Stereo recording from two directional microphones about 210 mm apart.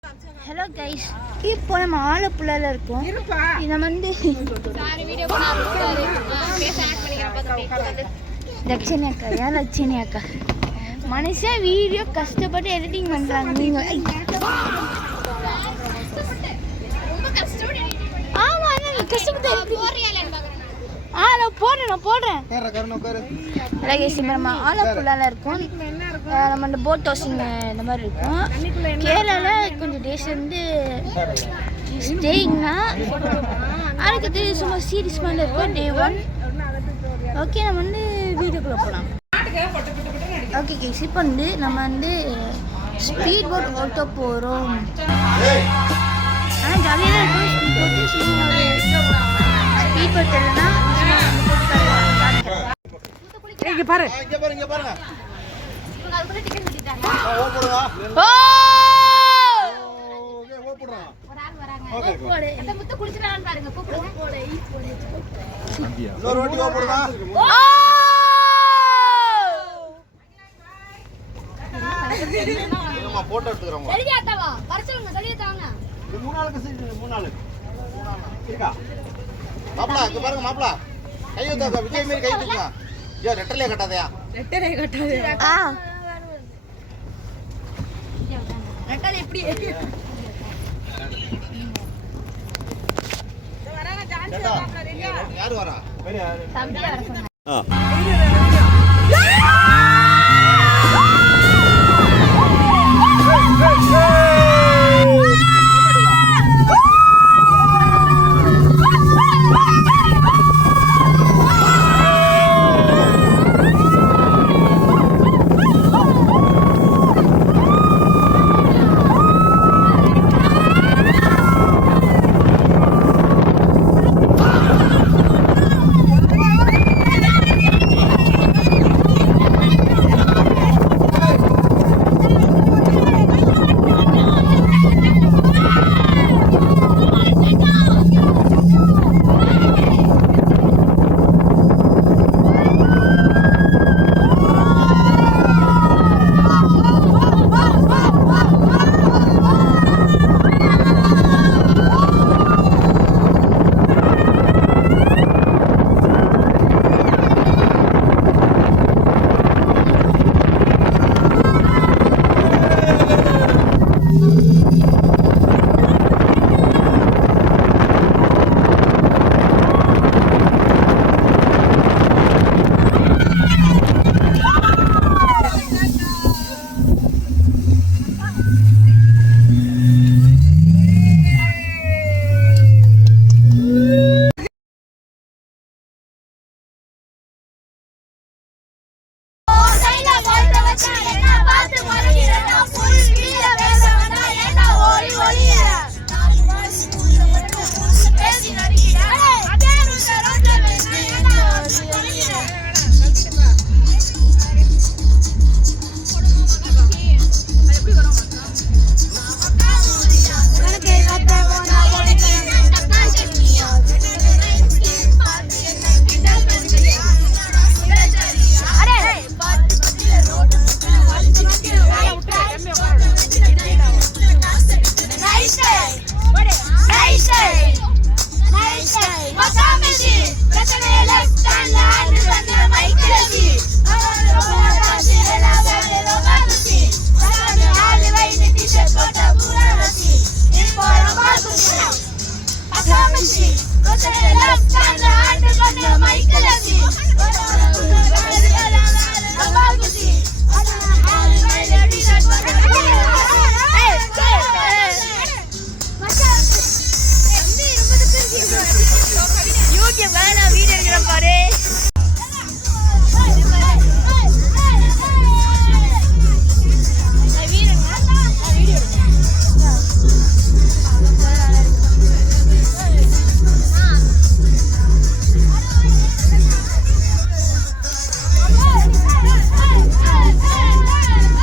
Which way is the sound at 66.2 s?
15° right (ahead or behind).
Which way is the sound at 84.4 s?
50° right (ahead or behind).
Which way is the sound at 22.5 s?
35° left (ahead or behind).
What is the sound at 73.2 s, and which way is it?
Speech, centre (ahead or behind).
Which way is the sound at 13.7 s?
20° right (ahead or behind).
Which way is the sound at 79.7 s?
5° right (ahead or behind).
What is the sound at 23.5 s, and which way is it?
A woman's voice, 5° right (ahead or behind).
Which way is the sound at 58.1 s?
5° right (ahead or behind).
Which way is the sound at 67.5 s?
10° left (ahead or behind).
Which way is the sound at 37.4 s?
5° right (ahead or behind).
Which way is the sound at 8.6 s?
10° right (ahead or behind).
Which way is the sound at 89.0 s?
35° right (ahead or behind).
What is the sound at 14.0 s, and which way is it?
Music, 10° right (ahead or behind).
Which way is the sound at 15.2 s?
25° left (ahead or behind).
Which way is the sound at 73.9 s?
25° right (ahead or behind).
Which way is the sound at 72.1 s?
50° right (ahead or behind).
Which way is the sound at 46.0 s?
15° left (ahead or behind).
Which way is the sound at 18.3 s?
10° left (ahead or behind).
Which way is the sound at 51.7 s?
Centre (ahead or behind).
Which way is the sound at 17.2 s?
40° left (ahead or behind).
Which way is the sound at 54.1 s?
40° right (ahead or behind).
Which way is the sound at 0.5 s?
10° right (ahead or behind).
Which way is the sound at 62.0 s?
55° right (ahead or behind).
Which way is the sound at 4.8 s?
30° right (ahead or behind).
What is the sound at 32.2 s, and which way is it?
A woman's voice, centre (ahead or behind).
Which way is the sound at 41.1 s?
10° right (ahead or behind).